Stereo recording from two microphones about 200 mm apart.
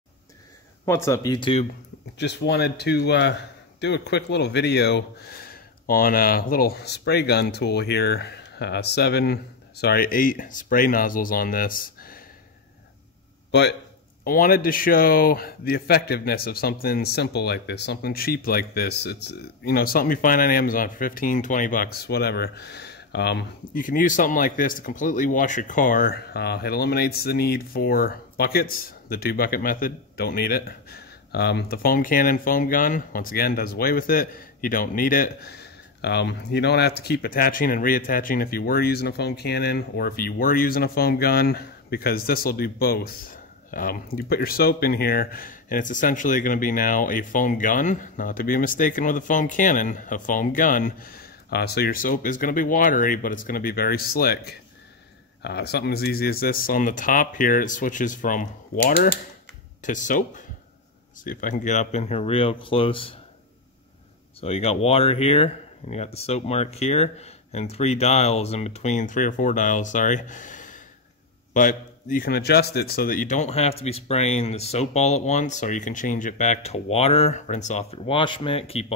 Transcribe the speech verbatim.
What's up, YouTube? Just wanted to uh, do a quick little video on a little spray gun tool here. Uh, seven, sorry, eight spray nozzles on this. But I wanted to show the effectiveness of something simple like this, something cheap like this. It's, you know, something you find on Amazon for fifteen, twenty bucks, whatever. Um, you can use something like this to completely wash your car. Uh, it eliminates the need for buckets, the two bucket method, don't need it. Um, the foam cannon foam gun, once again, does away with it. You don't need it. Um, you don't have to keep attaching and reattaching if you were using a foam cannon or if you were using a foam gun, because this will do both. Um, you put your soap in here and it's essentially going to be now a foam gun, not to be mistaken with a foam cannon, a foam gun. Uh, so your soap is going to be watery, but it's going to be very slick. Uh, something as easy as this on the top here, it switches from water to soap. See if I can get up in here real close. So you got water here, and you got the soap mark here, and three dials in between, three or four dials, sorry. But you can adjust it so that you don't have to be spraying the soap all at once, or you can change it back to water, rinse off your wash mitt, keep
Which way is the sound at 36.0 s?
55° left (ahead or behind).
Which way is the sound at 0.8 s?
15° left (ahead or behind).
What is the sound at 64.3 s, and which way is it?
A man's voice, 30° left (ahead or behind).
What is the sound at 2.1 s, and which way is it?
A man's voice, 60° left (ahead or behind).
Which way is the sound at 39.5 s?
55° left (ahead or behind).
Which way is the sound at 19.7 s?
45° left (ahead or behind).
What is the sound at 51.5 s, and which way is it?
Speech, 50° left (ahead or behind).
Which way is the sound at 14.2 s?
45° left (ahead or behind).